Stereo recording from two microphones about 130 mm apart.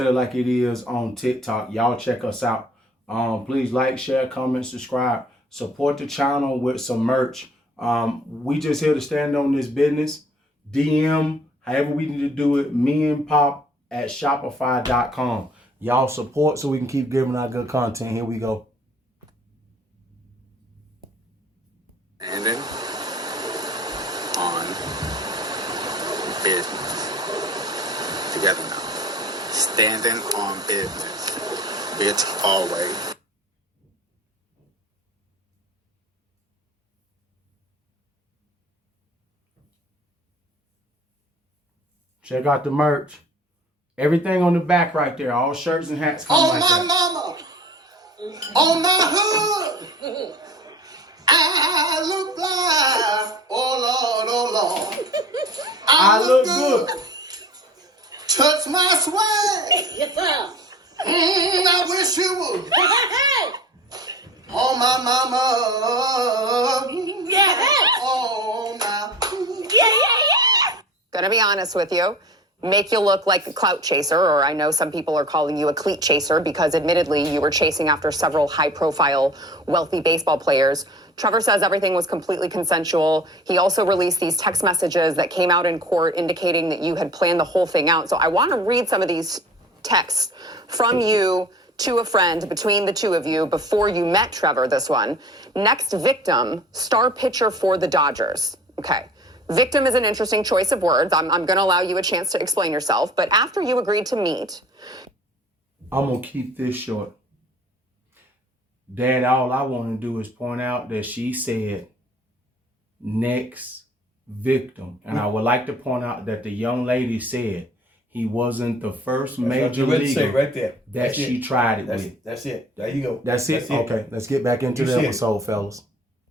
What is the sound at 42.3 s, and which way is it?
Speech, 5° right (ahead or behind).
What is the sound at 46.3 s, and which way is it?
Speech, 30° right (ahead or behind).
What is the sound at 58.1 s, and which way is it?
Speech, 30° right (ahead or behind).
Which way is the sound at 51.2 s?
30° right (ahead or behind).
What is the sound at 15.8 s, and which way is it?
Speech, 20° right (ahead or behind).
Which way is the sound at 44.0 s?
10° right (ahead or behind).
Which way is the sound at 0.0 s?
Centre (ahead or behind).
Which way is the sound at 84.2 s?
30° right (ahead or behind).